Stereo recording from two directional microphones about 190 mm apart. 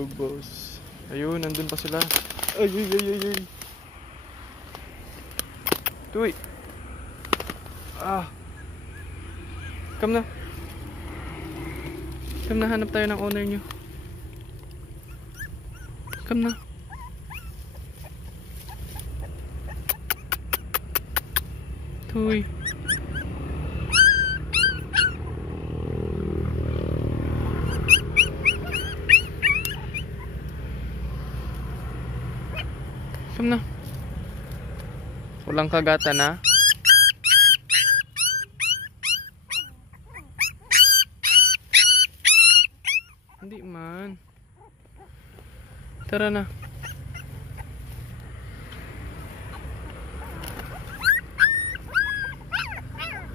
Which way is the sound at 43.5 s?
Centre (ahead or behind).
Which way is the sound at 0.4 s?
10° right (ahead or behind).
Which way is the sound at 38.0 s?
45° right (ahead or behind).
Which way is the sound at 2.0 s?
15° right (ahead or behind).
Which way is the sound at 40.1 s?
50° right (ahead or behind).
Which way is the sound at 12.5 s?
10° right (ahead or behind).